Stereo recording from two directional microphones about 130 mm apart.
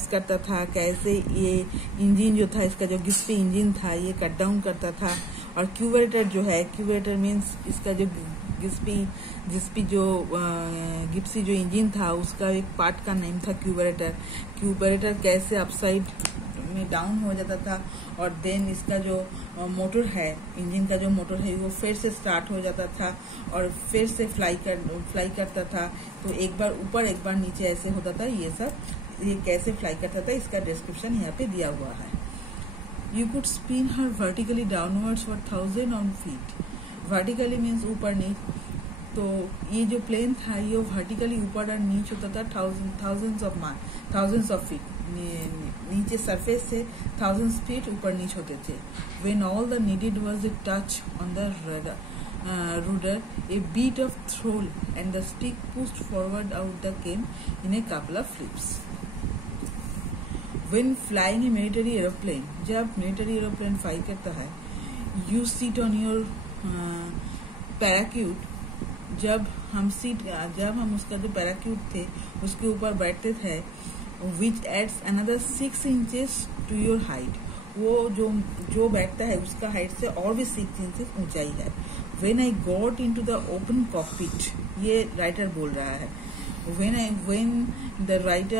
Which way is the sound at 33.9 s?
50° right (ahead or behind).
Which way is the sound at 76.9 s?
60° right (ahead or behind).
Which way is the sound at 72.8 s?
55° right (ahead or behind).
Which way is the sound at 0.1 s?
45° right (ahead or behind).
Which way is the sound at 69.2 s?
50° right (ahead or behind).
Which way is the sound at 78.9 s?
60° right (ahead or behind).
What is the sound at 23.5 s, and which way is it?
Speech, 60° right (ahead or behind).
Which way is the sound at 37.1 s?
50° right (ahead or behind).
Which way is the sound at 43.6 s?
50° right (ahead or behind).